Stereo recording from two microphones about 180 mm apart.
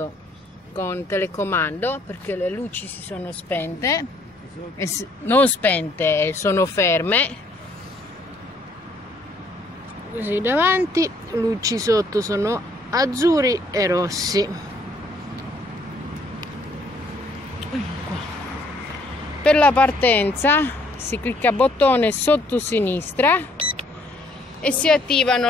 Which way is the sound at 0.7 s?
15° left (ahead or behind).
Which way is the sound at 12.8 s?
20° right (ahead or behind).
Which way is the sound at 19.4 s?
5° left (ahead or behind).